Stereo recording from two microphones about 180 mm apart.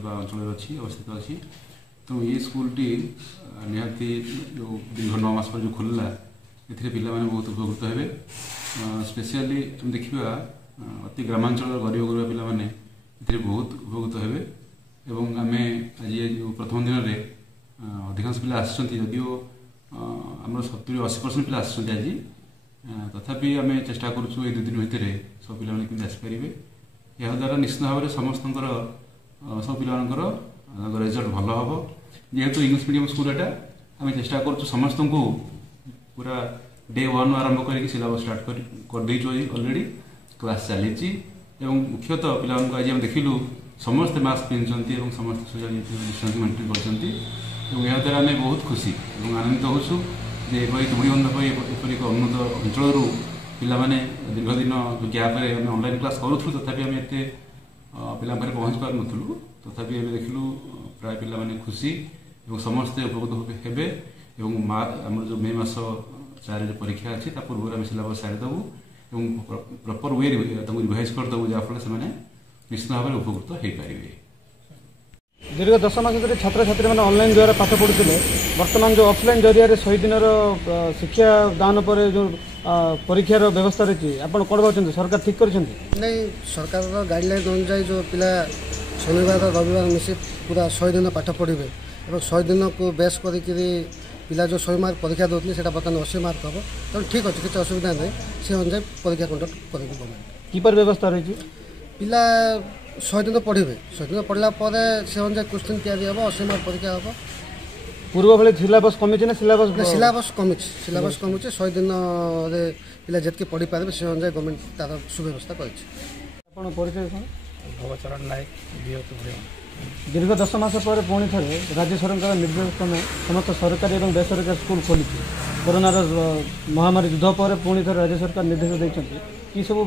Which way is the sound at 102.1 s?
Centre (ahead or behind).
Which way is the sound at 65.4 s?
5° right (ahead or behind).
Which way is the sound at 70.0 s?
Centre (ahead or behind).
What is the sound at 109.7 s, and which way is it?
Speech, centre (ahead or behind).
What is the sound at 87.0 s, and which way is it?
Speech, 5° right (ahead or behind).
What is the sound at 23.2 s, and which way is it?
A man's voice, 5° right (ahead or behind).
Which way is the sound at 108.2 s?
30° left (ahead or behind).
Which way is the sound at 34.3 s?
5° right (ahead or behind).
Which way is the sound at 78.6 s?
20° left (ahead or behind).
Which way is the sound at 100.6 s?
25° left (ahead or behind).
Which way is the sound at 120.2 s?
25° left (ahead or behind).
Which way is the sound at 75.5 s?
25° left (ahead or behind).